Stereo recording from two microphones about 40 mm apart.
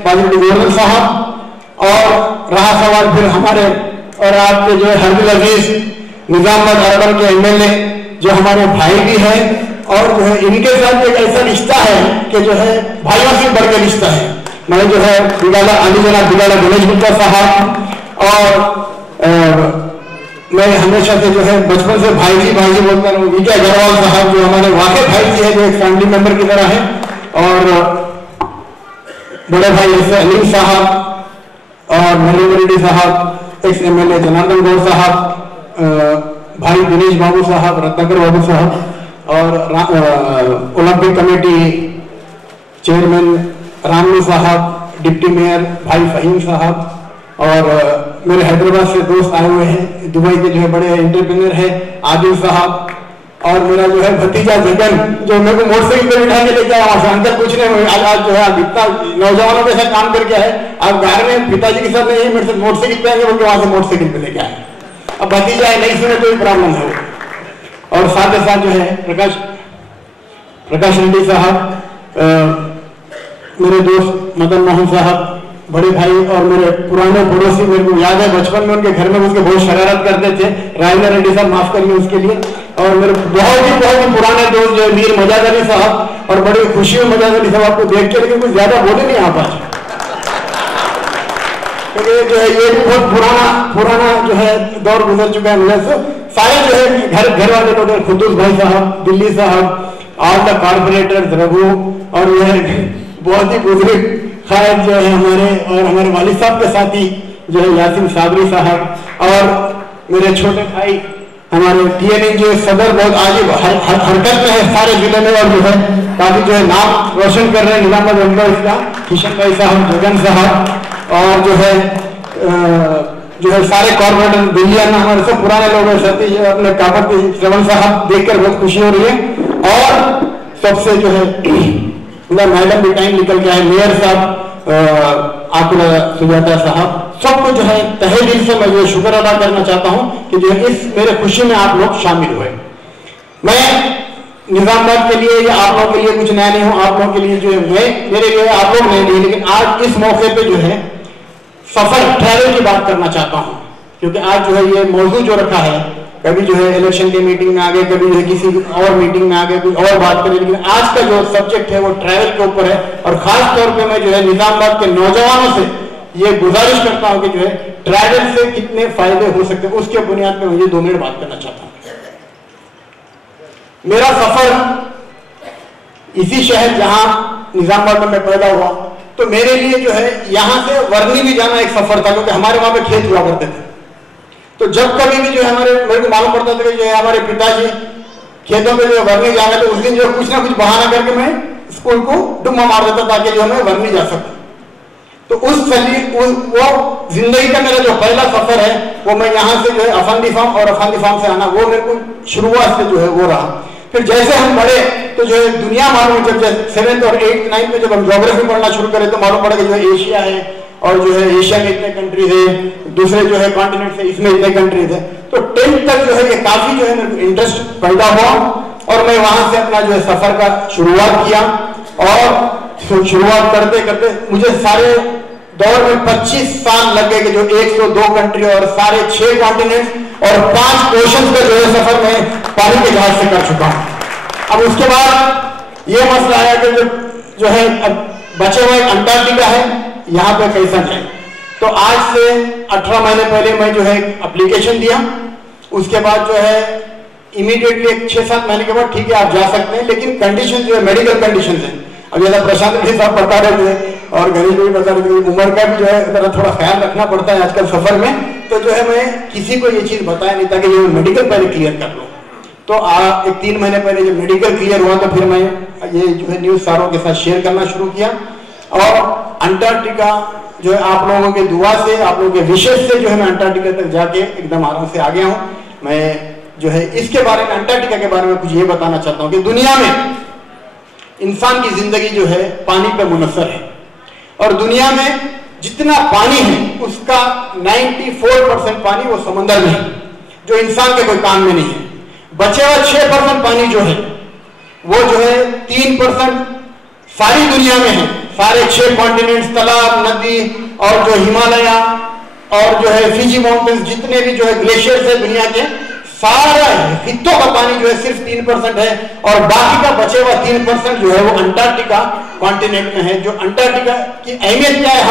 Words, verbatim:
Governor साहब और रहा सवाल फिर हमारे और आपके जो हरदिल अजीज निजामाबाद अर्बन के एमएलए जो हमारे भाई भी है और जो है इनके साथ एक ऐसा रिश्ता है कि जो है भाइयों से बढ़ के रिश्ता है। मैं जो है बिलाला अली जना बिलाला गणेश गुप्ता साहब और आ, मैं हमेशा से जो है बचपन से भाई जी भाई जी बोलता हूँ। विजय अग्रवाल साहब जो हमारे वाकई भाई जी है, जो एक फैमिली मेंबर की तरह है, और बड़े भाई जैसे अलीम साहब और नरेंद्र रेड्डी साहब, x M L A Janardan Gaur साहब, भाई दिनेश बाबू साहब, रत्नाकर बाबू साहब और ओलंपिक कमेटी चेयरमैन रामलू साहब, डिप्टी मेयर भाई फहीम साहब और मेरे हैदराबाद से दोस्त आए हुए हैं, दुबई के जो है बड़े एंटरप्रेन्योर है आदिल साहब और मेरा जो है भतीजा जगन जो मेरे को मोटरसाइकिल पे बिठा के लेके आया अंदर कुछ नहीं। आज आज जो है इतना नौजवानों के साथ काम करके आए, आप घर में पिताजी के साथ नहीं मेरे साथ मोटरसाइकिल पे आएंगे बोलते वहां से मोटरसाइकिल पे लेके आए। अब भतीजा है नहीं सुने कोई प्रॉब्लम है। और साथ ही साथ जो है प्रकाश प्रकाश रेड्डी साहब, मेरे दोस्त मदन मोहन साहब बड़े भाई और मेरे पुराने पड़ोसी, मेरे को याद है बचपन में उनके घर में उसके बहुत शरारत करते थे, राजेंद्र रेड्डी साहब माफ करिए उसके लिए। और मेरे बहुत ही बहुत ही पुराने दोस्त जो मीर मजाद अली साहब, और बड़ी खुशी हुई मजाद अली साहब आपको देख के, लेकिन कुछ ज्यादा बोले नहीं आप आज, क्योंकि जो है ये भी बहुत पुराना पुराना जो है दौर गुजर चुका है मेरे से। सारे जो है घर घर वाले लोग, खुद्दूस भाई साहब दिल्ली साहब, ऑल द कॉर्पोरेटर रघु और यह बहुत ही बुजुर्ग शायद जो है हमारे और हमारे वालिद साहब के साथी जो है यासिन साबरी साहब, और मेरे छोटे भाई हमारे टीएनएन जो सदर बहुत आगे हर, हर, हरकत में है सारे जिले में, और जो है काफी जो है नाम रोशन कर रहे हैं निजामाबाद एम्प्लॉइज का, किशन भाई साहब, जगन साहब और जो है आ, जो है सारे कॉर्पोरेटर दिल्ली आना हमारे सब पुराने लोग हैं, सतीश अपने काबत श्रवण साहब देखकर बहुत खुशी हो रही है। और सबसे जो है मैडम भी टाइम निकल के आए, मेयर साहब आकुला सुजाता साहब, सबको जो है तहे दिल से मैं जो शुक्र अदा करना चाहता हूं कि जो है इस मेरे खुशी में आप लोग शामिल हुए। मैं निजामाबाद के लिए या आप लोगों के लिए कुछ नया नहीं हूं, आप लोगों के लिए जो है मैं मेरे लिए आप लोग नए नहीं, लेकिन आज इस मौके पे जो है सफर ट्रैवल की बात करना चाहता हूं, क्योंकि आज जो है ये मौजूद जो रखा है, कभी जो है इलेक्शन की मीटिंग में आ गए, कभी जो है किसी और मीटिंग में आ गए, कुछ और बात करें, लेकिन आज का जो सब्जेक्ट है वो ट्रैवल के ऊपर है। और खास तौर पे मैं जो है निजामाबाद के नौजवानों से ये गुजारिश करता हूं कि जो है ट्रैवल से कितने फायदे हो सकते हैं, उसके बुनियाद पर मुझे दो मिनट बात करना चाहता हूं। मेरा सफर इसी शहर जहां निजामाबाद में मैं पैदा हुआ, तो मेरे लिए जो है यहाँ से वर्नी भी जाना एक सफर था, क्योंकि हमारे वहां पे खेत हुआ करते थे। तो जब कभी भी जो है हमारे मेरे को मालूम पड़ता था कि जो है हमारे पिताजी खेतों में जो है वर्नी जाना, तो उस दिन जो कुछ ना कुछ बहाना करके मैं स्कूल को डुम्मा मार देता ताकि जो मैं वर्नी जा सकूं। तो उस वो जिंदगी का मेरा जो पहला सफर है वो मैं यहाँ से जो है अफंदी फार्म और अफंदी फार्म से आना, वो मेरे को शुरुआत से जो है वो रहा। फिर जैसे हम बढ़े तो जो है दुनिया मालूम, जब सेवेंथ और एट्थ नाइन्थ में जब हम ज्योग्राफी पढ़ना शुरू करें तो मालूम पड़ा कि जो है एशिया है और जो है एशिया में इतने कंट्रीज है, दूसरे जो है कॉन्टिनेंट है इसमें इतने कंट्रीज है। तो टेंथ तक जो है ये काफी जो है मेरे को इंटरेस्ट पैदा हुआ और मैं वहां से अपना जो है सफर का शुरुआत किया। और शुरुआत करते करते मुझे सारे दौर में पच्चीस साल लग गए कि जो एक सौ दो कंट्री और सारे छह कॉन्टिनेंट और पांच ओशंस का जो है सफर मैं पानी के जहाज से कर चुका हूं। अब उसके बाद ये मसला आया कि जो जो है अब बचे हुए अंटार्कटिका है, यहाँ पे कैसा जाए। तो आज से अठारह महीने पहले मैं जो है एप्लीकेशन दिया, उसके बाद जो है इमीडिएटली छह सात महीने के बाद ठीक है आप जा सकते हैं, लेकिन कंडीशन जो है मेडिकल कंडीशन है। अब जैसा प्रशांत जी साहब बता रहे थे और गणेश भी बता रहे थे, उम्र का भी जो है थोड़ा ख्याल रखना पड़ता है आजकल सफर में। तो जो है मैं किसी को ये चीज बताया नहीं ताकि जो मेडिकल पहले क्लियर कर लूँ। तो आ, एक तीन महीने पहले जब मेडिकल क्लियर हुआ तो फिर मैं ये जो है न्यूज सारों के साथ शेयर करना शुरू किया। और अंटार्कटिका जो है आप लोगों के दुआ से, आप लोगों के विशेष से जो है मैं अंटार्कटिका तक जाके एकदम आराम से आ गया हूँ। मैं जो है इसके बारे में, अंटार्कटिका के बारे में कुछ ये बताना चाहता हूँ कि दुनिया में इंसान की जिंदगी जो है पानी पर मुनस्सर है और दुनिया में जितना पानी है उसका चौरानवे परसेंट पानी वो समंदर में है जो इंसान के कोई काम में नहीं है। बचे हुआ छह परसेंट पानी जो है वो जो है तीन परसेंट सारी दुनिया में है, सारे छह कॉन्टिनेंट्स, तालाब, नदी और जो हिमालय और जो है फिजी माउंटेन्स, जितने भी जो है ग्लेशियर्स है दुनिया के, सारा हिस्सों का पानी जो है सिर्फ तीन परसेंट है और बाकी का बचे हुआ तीन परसेंट जो है वो अंटार्कटिका कॉन्टिनेंट में है। जो अंटार्कटिका की अहमियत क्या है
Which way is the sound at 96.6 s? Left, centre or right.
Centre.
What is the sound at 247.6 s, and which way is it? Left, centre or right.
Speech, centre.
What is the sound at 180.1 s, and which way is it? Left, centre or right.
A man's voice, centre.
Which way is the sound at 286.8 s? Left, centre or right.
Centre.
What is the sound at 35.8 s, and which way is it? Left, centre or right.
Mantra, centre.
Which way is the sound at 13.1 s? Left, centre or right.
Centre.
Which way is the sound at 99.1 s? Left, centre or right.
Centre.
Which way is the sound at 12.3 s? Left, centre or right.
Centre.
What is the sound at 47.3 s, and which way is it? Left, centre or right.
A man's voice, centre.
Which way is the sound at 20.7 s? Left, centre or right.
Centre.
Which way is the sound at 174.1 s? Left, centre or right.
Centre.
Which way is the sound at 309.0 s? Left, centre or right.
Centre.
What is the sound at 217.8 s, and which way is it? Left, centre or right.
A man's voice, centre.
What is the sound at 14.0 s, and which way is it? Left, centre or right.
A man's voice, centre.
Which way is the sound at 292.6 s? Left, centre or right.
Centre.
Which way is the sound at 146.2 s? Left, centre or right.
Centre.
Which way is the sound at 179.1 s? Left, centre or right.
Centre.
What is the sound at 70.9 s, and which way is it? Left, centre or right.
A man's voice, centre.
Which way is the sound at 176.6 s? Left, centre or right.
Centre.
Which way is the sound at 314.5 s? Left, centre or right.
Centre.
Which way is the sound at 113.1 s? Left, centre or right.
Centre.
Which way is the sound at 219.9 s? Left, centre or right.
Centre.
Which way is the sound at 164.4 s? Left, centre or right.
Centre.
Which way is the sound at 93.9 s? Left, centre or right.
Centre.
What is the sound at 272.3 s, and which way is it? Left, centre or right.
A man's voice, centre.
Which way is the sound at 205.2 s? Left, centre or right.
Centre.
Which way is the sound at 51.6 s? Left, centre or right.
Centre.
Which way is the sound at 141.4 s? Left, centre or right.
Centre.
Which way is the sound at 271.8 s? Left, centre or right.
Centre.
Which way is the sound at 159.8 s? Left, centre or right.
Centre.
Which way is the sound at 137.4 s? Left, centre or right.
Centre.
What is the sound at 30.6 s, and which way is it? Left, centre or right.
Mantra, centre.